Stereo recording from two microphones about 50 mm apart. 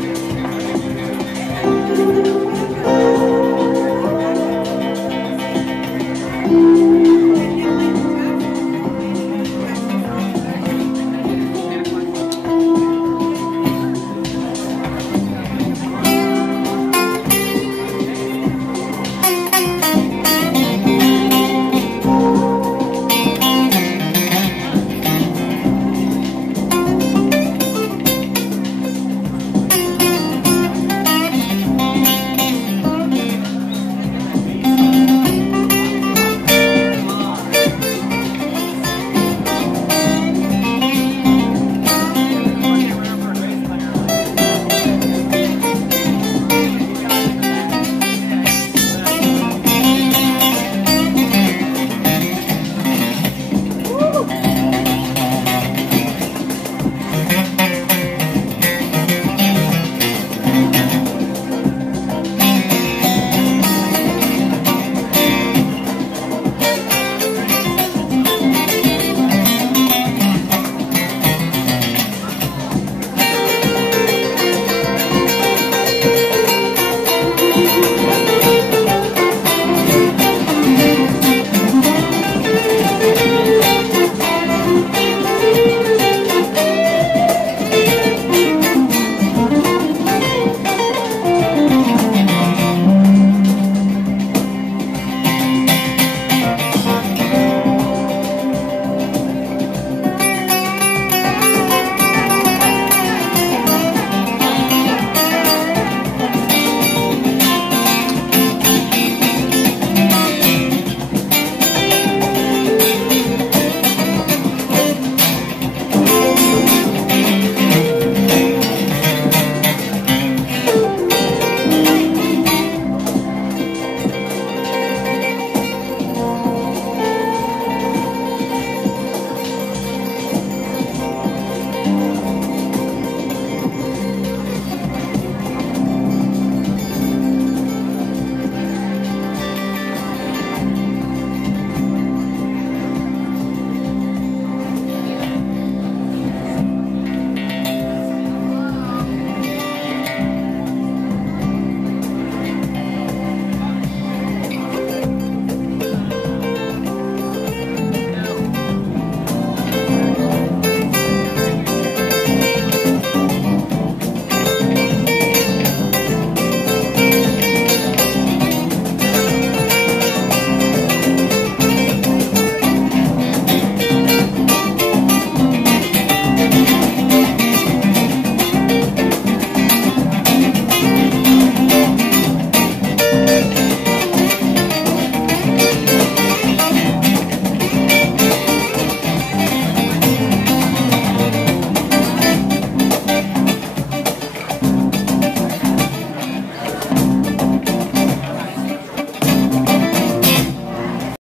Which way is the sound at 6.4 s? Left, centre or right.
Centre.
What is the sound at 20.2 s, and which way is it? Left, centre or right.
Music, centre.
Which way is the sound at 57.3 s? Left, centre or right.
Left.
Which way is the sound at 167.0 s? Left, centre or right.
Left.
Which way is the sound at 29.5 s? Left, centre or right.
Left.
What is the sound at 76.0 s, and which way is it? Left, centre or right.
Music, left.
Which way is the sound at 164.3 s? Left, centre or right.
Left.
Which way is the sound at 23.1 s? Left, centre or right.
Left.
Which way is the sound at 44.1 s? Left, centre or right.
Left.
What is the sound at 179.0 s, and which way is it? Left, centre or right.
Music, left.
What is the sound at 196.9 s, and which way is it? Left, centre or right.
Music, centre.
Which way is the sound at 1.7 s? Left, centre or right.
Centre.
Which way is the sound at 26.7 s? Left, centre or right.
Left.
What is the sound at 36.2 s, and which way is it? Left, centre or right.
Music, centre.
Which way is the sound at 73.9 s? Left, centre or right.
Centre.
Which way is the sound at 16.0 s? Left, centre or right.
Centre.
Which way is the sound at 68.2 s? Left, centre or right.
Centre.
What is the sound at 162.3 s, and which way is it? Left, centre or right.
Music, centre.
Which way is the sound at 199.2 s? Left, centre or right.
Centre.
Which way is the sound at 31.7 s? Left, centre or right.
Left.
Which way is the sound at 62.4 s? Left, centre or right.
Left.